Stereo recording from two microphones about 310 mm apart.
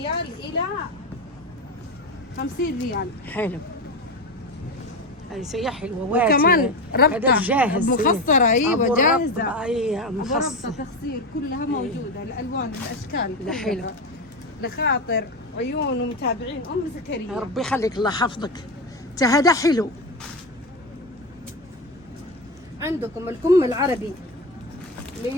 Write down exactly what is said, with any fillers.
ريال إلى خمسين ريال. حلو. هذه سياح حلوة وكمان ربطة جاهز مفصلة. أيوة جاهزة. أيوة مفصلة. ربطة تخسير كلها موجودة. الألوان الأشكال. لا حلو. لخاطر عيون ومتابعين أم زكريا. ربي يخليك الله يحفظك. هذا حلو. عندكم الكم العربي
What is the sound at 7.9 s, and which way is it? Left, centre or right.
Speech, left.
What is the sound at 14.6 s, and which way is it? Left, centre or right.
Speech, left.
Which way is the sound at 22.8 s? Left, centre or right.
Centre.